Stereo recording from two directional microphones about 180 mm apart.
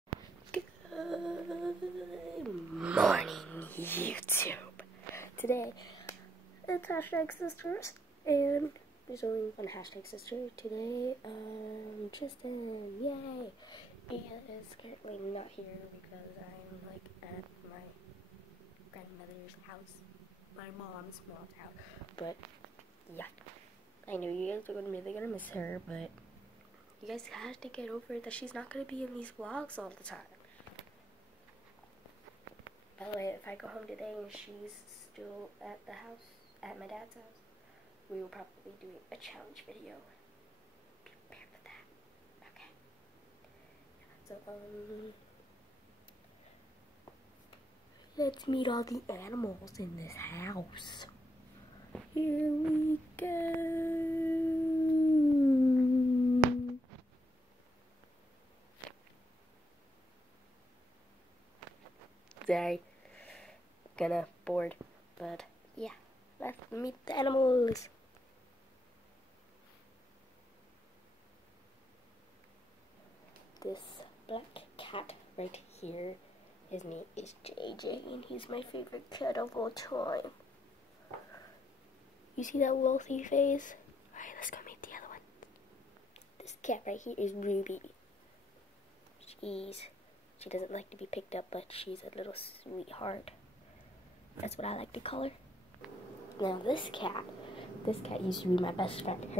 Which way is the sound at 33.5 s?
Centre (ahead or behind).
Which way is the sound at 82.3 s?
45° left (ahead or behind).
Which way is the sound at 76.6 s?
40° left (ahead or behind).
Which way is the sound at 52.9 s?
10° left (ahead or behind).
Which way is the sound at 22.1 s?
25° left (ahead or behind).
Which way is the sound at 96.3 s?
25° left (ahead or behind).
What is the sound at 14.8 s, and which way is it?
Speech, 35° left (ahead or behind).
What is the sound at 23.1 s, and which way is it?
Speech, 15° left (ahead or behind).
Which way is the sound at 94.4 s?
35° left (ahead or behind).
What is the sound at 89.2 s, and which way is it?
Speech, 35° left (ahead or behind).